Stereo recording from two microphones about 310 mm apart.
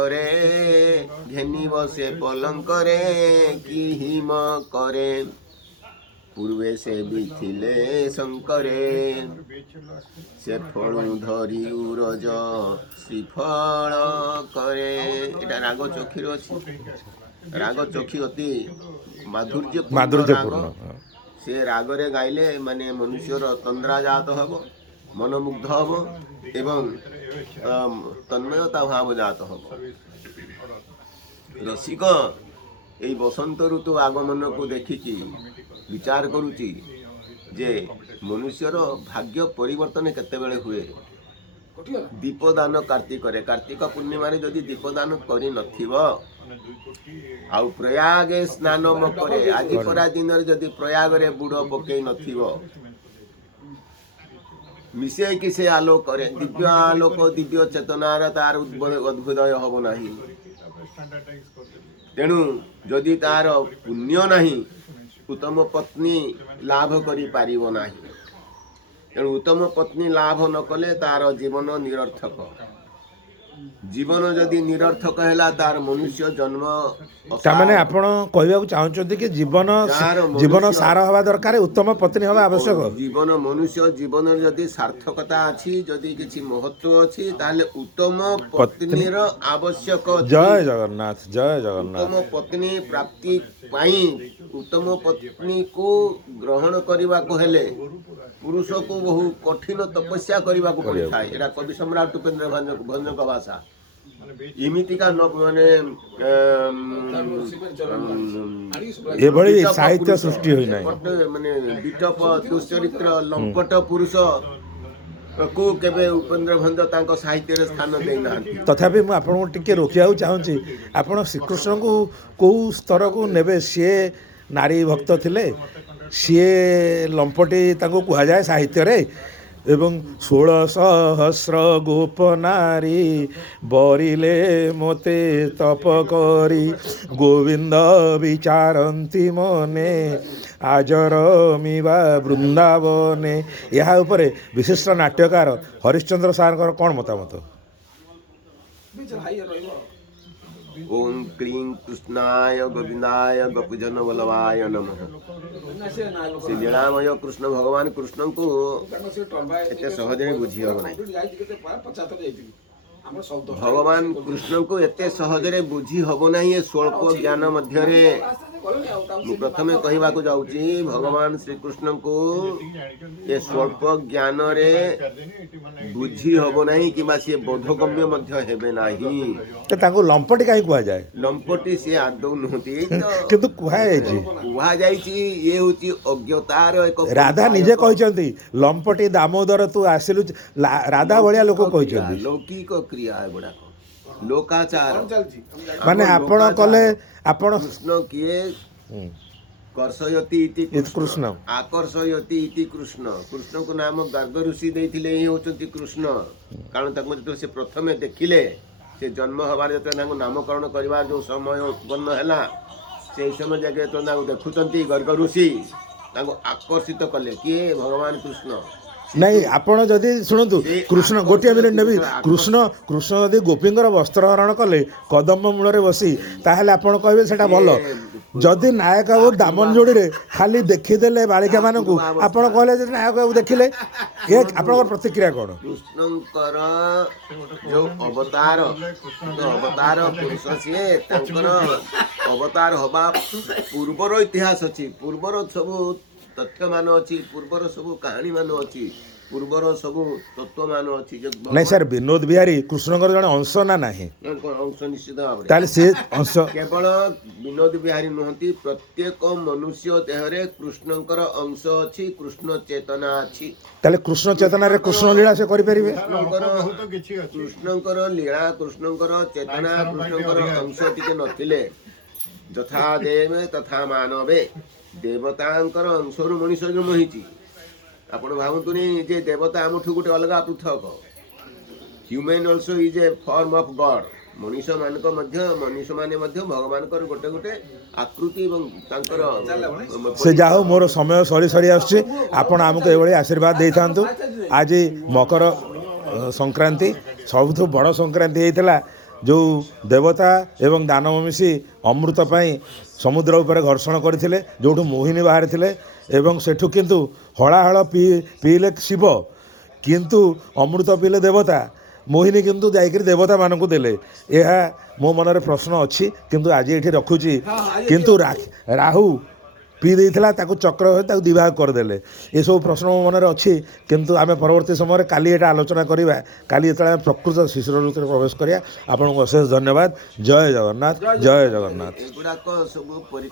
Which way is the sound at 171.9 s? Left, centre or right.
Right.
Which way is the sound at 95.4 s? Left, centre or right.
Right.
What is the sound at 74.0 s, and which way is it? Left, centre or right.
A man's voice, centre.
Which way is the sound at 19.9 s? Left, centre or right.
Centre.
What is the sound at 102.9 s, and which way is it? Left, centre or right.
A man's voice, centre.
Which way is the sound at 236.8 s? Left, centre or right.
Right.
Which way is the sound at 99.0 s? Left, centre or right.
Right.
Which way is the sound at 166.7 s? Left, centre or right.
Right.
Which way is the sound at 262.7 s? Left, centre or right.
Right.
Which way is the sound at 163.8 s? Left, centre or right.
Centre.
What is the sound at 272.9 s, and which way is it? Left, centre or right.
Speech, right.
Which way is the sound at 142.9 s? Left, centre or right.
Centre.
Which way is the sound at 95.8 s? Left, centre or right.
Centre.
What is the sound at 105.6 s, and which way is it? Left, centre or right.
A man's voice, right.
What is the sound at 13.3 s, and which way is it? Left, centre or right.
Mantra, centre.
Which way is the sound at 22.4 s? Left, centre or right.
Right.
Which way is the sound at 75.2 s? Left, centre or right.
Centre.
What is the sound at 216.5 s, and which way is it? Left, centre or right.
Speech, right.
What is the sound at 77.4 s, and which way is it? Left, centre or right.
A man's voice, centre.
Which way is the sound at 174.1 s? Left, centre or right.
Centre.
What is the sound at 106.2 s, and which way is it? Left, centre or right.
A man's voice, centre.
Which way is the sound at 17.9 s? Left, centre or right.
Right.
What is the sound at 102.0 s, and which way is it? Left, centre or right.
A man's voice, right.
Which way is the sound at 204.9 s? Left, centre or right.
Centre.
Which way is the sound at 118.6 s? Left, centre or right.
Centre.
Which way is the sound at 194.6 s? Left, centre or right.
Centre.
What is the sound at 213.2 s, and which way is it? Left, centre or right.
Speech, right.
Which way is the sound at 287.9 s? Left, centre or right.
Right.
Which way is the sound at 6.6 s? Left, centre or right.
Centre.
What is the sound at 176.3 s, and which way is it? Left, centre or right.
A man's voice, right.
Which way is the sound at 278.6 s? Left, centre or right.
Right.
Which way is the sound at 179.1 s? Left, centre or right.
Centre.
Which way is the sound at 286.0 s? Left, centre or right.
Right.